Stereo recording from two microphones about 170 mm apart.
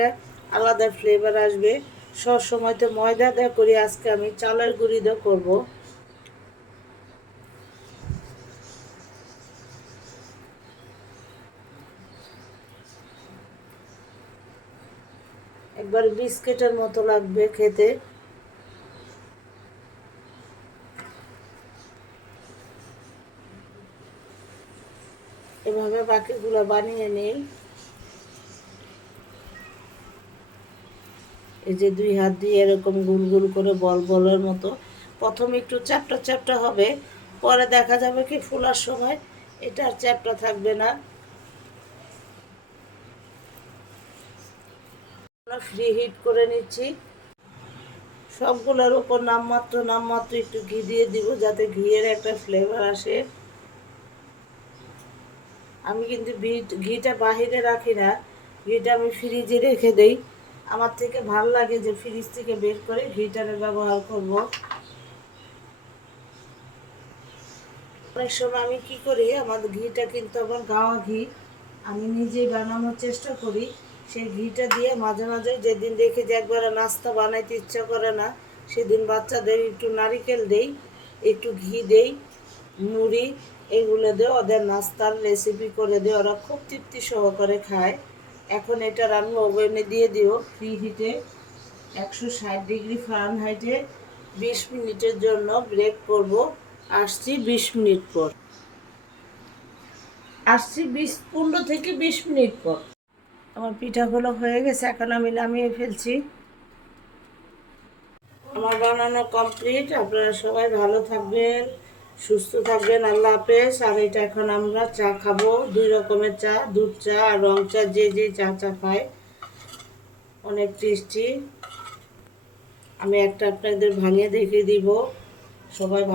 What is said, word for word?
আলাদা ফ্লেভার আসবে। সব সময় তো ময়দা দেওয়া করি, আজকে আমি চালের গুঁড়ি দিয়ে করব। একবার বিস্কিটের মতো লাগবে খেতে। এভাবে বাকিগুলো বানিয়ে নিই। এই যে দুই হাত দিয়ে এরকম গুল গুল করে বল বলের মতো, প্রথমে একটু চ্যাপটা চ্যাপটা হবে, পরে দেখা যাবে কি ফোলার সময় এটা আর চ্যাপটা থাকবে না। ফ্রি হিট করে নিচ্ছি। সবগুলোর উপর নামমাত্র নামমাত্র একটু ঘি দিয়ে দিব, যাতে ঘিয়ের একটা ফ্লেভার আসে। আমি কিন্তু ঘিটা বাহিরে রাখি না, ঘিটা আমি ফ্রিজে রেখে দেই। আমার থেকে ভাল লাগে যে ফ্রিজ থেকে বের করে ঘিটারে ব্যবহার করব। অনেক সময় আমি কি করি, আমার ঘিটা কিন্তু আমার গাওয়া ঘি, আমি নিজেই বানানোর চেষ্টা করি। সেই ঘিটা দিয়ে মাঝে মাঝে যেদিন দেখি যে একবারে নাস্তা বানাইতে ইচ্ছা করে না, সেদিন বাচ্চাদের একটু নারিকেল দেই, একটু ঘি দেই, মুড়ি এগুলো দিয়ে ওদের নাস্তার রেসিপি করে দিয়ে ওরা খুব তৃপ্তি সহকারে খায়। এখন এটার আমি ওভেনে দিয়ে দিও ফ্রি হিটে একশো ষাট ডিগ্রি ফারেনহাইটে বিশ মিনিটের জন্য ব্রেক করব। আসছি বিশ মিনিট পর, আসছি বিশ পনেরো থেকে বিশ মিনিট পর। আমার পিঠাগুলো হয়ে গেছে, এখন আমি নামিয়ে ফেলছি। আমার বানানো কমপ্লিট। আপনারা সবাই ভালো থাকবেন, সুস্থ থাকবেন, আল্লাহ হাফেজ। আর এটা এখন আমরা চা খাবো, দুই রকমের চা, দুধ চা আর রং চা, যে যে চা চা খায়, অনেক টেস্টি। আমি একটা আপনাদের ভাঙিয়ে দেখে দিব। সবাই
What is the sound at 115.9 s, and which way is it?
Speech, 90° left.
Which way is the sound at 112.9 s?
75° left (ahead or behind).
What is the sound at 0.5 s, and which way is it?
Speech, 70° left (ahead or behind).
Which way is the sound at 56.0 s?
90° left.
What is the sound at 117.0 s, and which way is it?
Speech, 80° left.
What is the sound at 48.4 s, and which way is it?
Speech, 80° left.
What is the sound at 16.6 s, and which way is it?
A woman's voice, 90° left.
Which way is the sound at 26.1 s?
80° left.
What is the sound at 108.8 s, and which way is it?
Speech, 70° left (ahead or behind).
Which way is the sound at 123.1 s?
85° left.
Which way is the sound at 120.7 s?
75° left (ahead or behind).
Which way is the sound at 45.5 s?
80° left.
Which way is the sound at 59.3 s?
75° left (ahead or behind).